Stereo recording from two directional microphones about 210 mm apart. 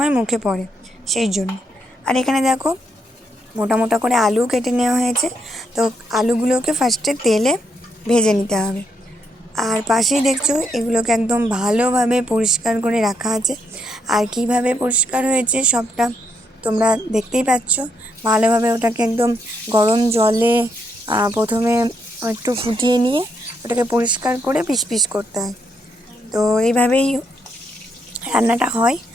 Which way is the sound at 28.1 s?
5° right (ahead or behind).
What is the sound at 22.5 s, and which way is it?
A woman's voice, 25° right (ahead or behind).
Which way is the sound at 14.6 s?
5° right (ahead or behind).